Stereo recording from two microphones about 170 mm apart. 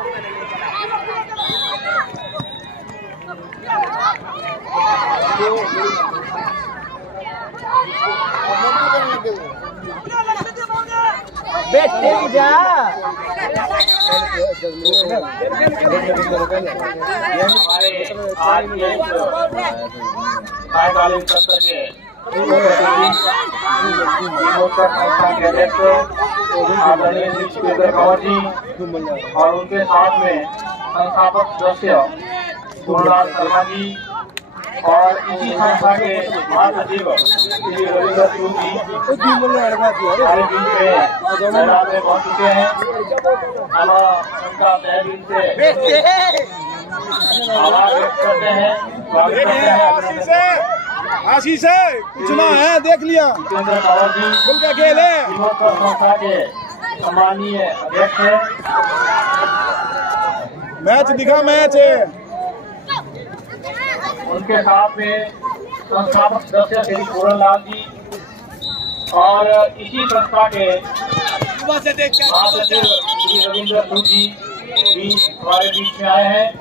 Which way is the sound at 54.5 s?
40° left (ahead or behind).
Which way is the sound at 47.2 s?
20° left (ahead or behind).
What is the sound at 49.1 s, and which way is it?
A man's voice, 55° left (ahead or behind).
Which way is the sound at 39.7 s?
15° left (ahead or behind).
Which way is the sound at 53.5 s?
15° left (ahead or behind).